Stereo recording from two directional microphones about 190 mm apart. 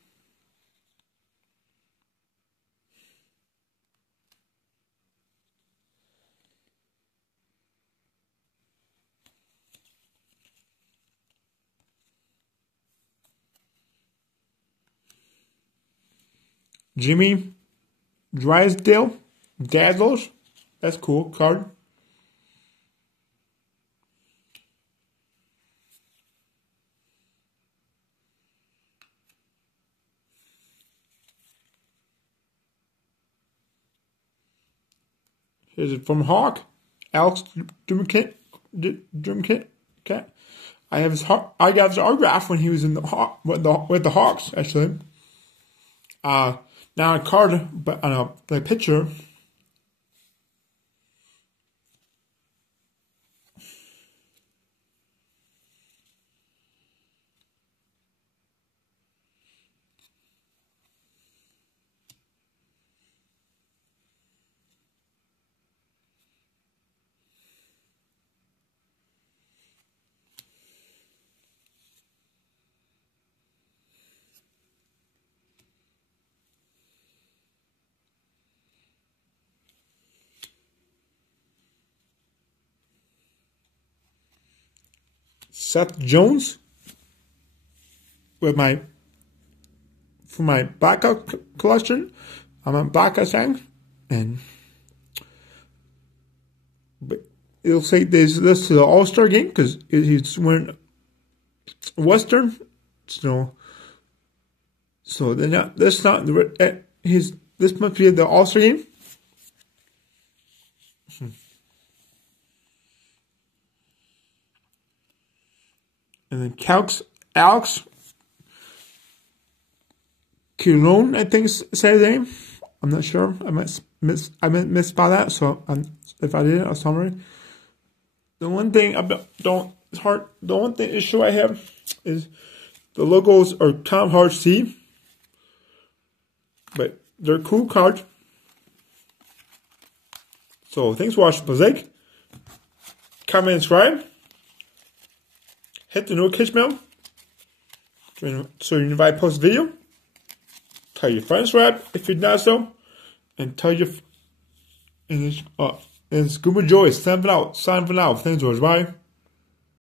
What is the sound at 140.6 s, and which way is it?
Speech, 15° left (ahead or behind).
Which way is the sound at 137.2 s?
15° left (ahead or behind).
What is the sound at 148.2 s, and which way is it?
Speech, 15° left (ahead or behind).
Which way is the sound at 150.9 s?
15° left (ahead or behind).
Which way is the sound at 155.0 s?
35° left (ahead or behind).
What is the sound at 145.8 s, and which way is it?
Speech, 15° left (ahead or behind).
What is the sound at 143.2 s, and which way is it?
Speech, 15° left (ahead or behind).